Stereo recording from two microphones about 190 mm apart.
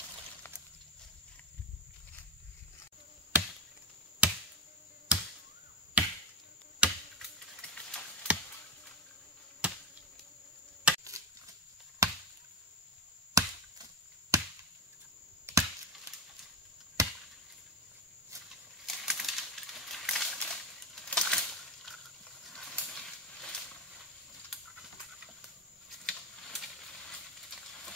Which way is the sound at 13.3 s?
15° right (ahead or behind).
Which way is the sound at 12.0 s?
15° right (ahead or behind).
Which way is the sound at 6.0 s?
5° right (ahead or behind).